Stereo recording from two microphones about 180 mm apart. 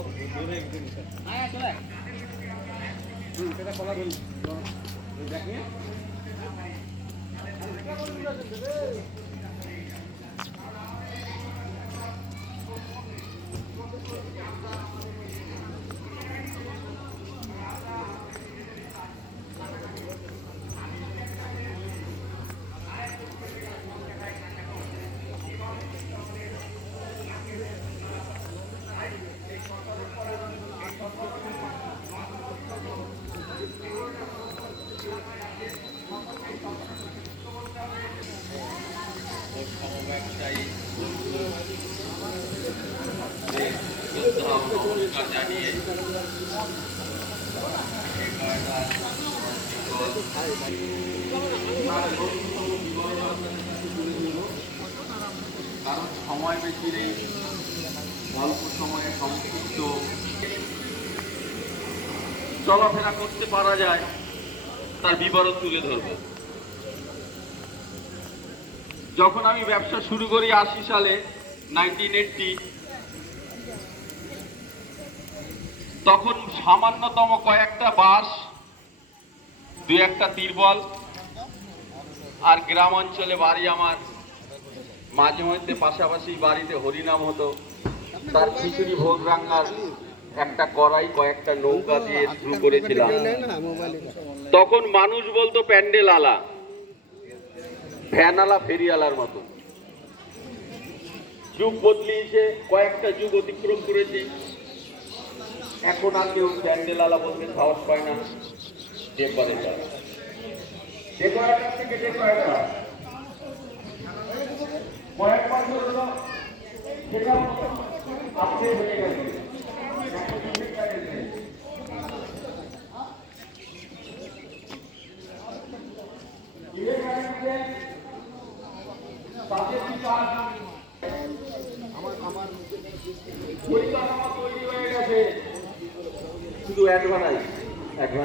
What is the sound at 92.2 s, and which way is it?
A man's voice, 55° left (ahead or behind).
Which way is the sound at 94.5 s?
60° left (ahead or behind).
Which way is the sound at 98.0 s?
60° left (ahead or behind).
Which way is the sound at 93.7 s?
40° left (ahead or behind).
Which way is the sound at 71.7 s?
35° right (ahead or behind).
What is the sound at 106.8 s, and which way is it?
Speech, 55° left (ahead or behind).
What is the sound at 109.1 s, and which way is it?
A man's voice, 40° left (ahead or behind).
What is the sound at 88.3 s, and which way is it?
A man's voice, 60° right (ahead or behind).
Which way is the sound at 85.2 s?
60° right (ahead or behind).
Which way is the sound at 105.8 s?
30° left (ahead or behind).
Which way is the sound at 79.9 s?
35° right (ahead or behind).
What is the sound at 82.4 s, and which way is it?
A man's voice, 50° right (ahead or behind).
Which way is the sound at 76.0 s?
40° right (ahead or behind).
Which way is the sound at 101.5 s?
50° left (ahead or behind).